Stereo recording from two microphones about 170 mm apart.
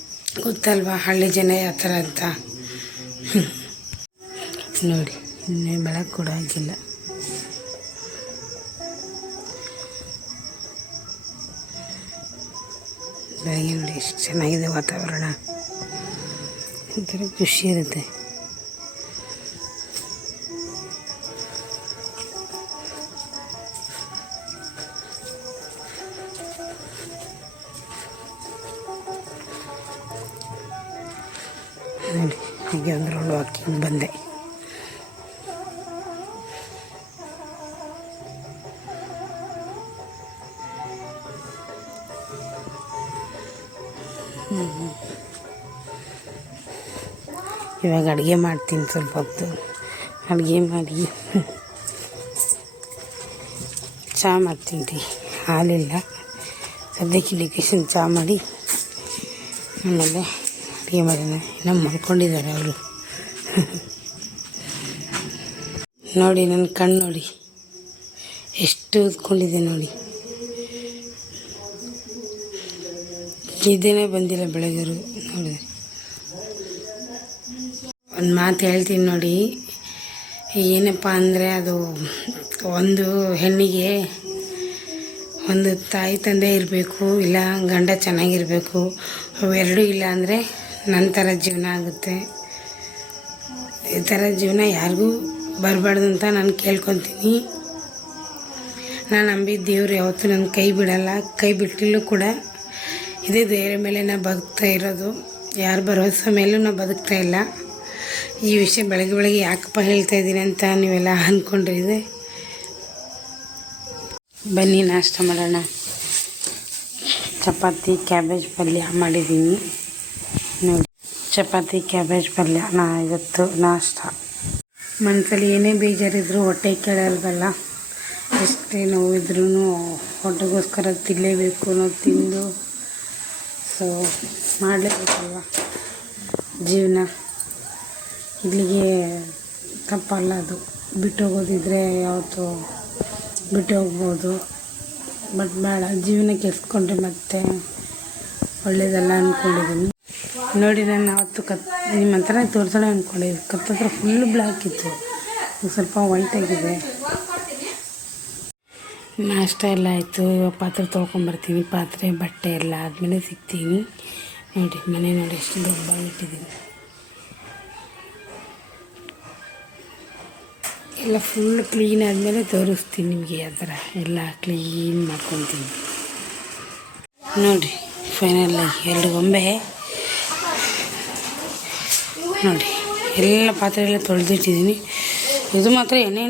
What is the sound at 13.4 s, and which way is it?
Speech, 5° right (ahead or behind).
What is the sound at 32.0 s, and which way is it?
Speech, 10° right (ahead or behind).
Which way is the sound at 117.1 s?
10° right (ahead or behind).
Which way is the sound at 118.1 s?
10° right (ahead or behind).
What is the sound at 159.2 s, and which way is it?
Speech, 5° right (ahead or behind).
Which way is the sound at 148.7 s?
15° right (ahead or behind).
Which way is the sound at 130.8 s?
10° right (ahead or behind).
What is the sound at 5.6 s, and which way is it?
Speech, 5° right (ahead or behind).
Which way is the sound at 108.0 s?
5° right (ahead or behind).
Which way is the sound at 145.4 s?
20° right (ahead or behind).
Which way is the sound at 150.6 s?
Centre (ahead or behind).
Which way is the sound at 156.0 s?
10° right (ahead or behind).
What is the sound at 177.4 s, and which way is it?
Speech, 5° right (ahead or behind).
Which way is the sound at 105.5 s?
10° right (ahead or behind).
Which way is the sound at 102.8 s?
10° right (ahead or behind).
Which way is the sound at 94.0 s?
10° right (ahead or behind).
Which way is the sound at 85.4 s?
5° right (ahead or behind).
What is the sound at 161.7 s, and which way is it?
Speech, 10° right (ahead or behind).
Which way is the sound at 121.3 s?
5° right (ahead or behind).